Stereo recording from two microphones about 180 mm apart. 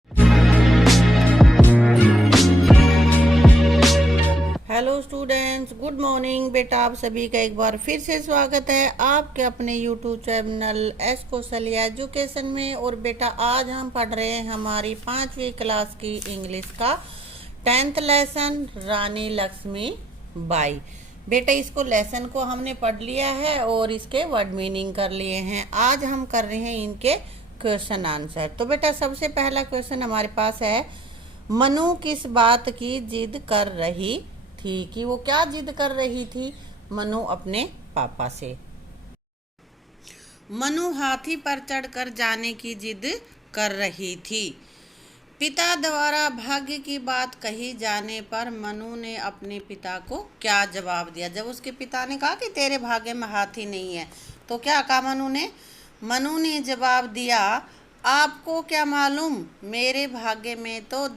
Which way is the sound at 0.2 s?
Centre (ahead or behind).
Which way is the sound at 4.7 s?
35° right (ahead or behind).